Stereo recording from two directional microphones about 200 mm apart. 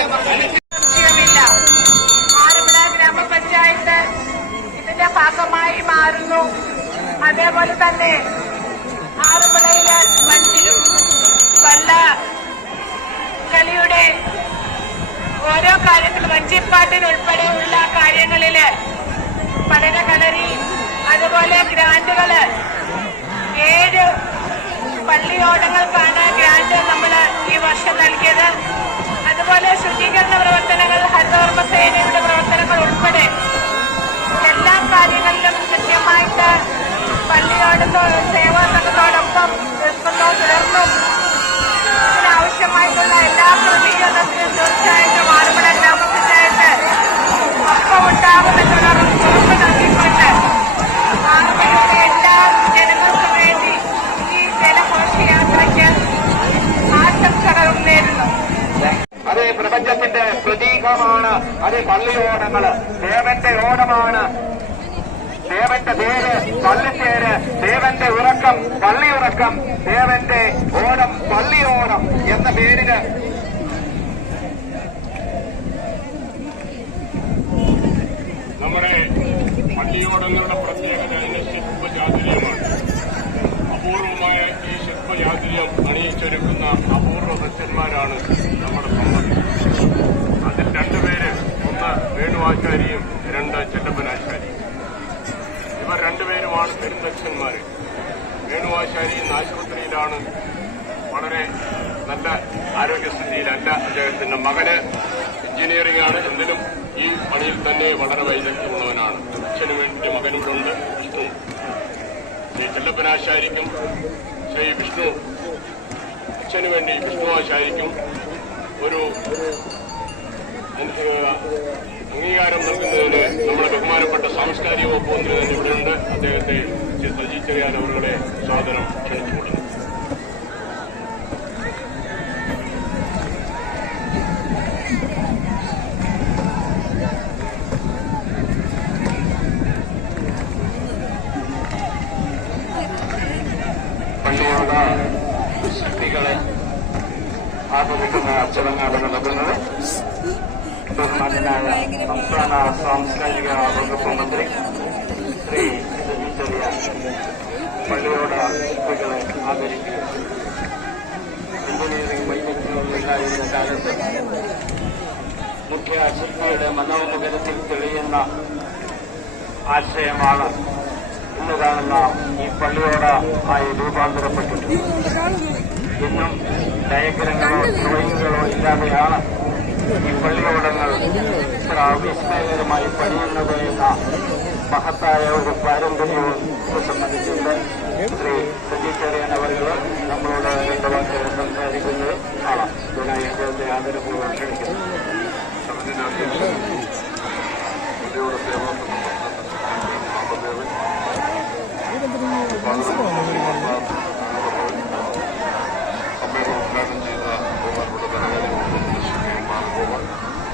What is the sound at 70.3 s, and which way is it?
Speech, 15° right (ahead or behind).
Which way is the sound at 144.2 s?
20° right (ahead or behind).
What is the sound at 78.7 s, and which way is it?
Boat, 30° right (ahead or behind).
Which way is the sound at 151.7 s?
30° right (ahead or behind).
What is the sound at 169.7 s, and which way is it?
Speech, 10° right (ahead or behind).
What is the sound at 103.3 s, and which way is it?
A man's voice, 10° right (ahead or behind).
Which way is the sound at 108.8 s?
25° right (ahead or behind).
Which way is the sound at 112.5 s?
30° right (ahead or behind).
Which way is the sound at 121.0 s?
30° right (ahead or behind).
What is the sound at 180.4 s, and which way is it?
Speech, centre (ahead or behind).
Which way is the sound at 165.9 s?
30° right (ahead or behind).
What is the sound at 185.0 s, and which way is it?
Speech, 10° left (ahead or behind).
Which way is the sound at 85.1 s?
30° right (ahead or behind).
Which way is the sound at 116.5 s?
30° right (ahead or behind).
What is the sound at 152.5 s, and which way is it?
A man's voice, 15° right (ahead or behind).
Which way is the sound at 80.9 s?
30° right (ahead or behind).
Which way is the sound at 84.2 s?
35° right (ahead or behind).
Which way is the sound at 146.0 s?
20° right (ahead or behind).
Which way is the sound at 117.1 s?
25° right (ahead or behind).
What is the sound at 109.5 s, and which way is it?
A man's voice, 25° right (ahead or behind).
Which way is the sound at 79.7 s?
30° right (ahead or behind).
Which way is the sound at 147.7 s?
15° right (ahead or behind).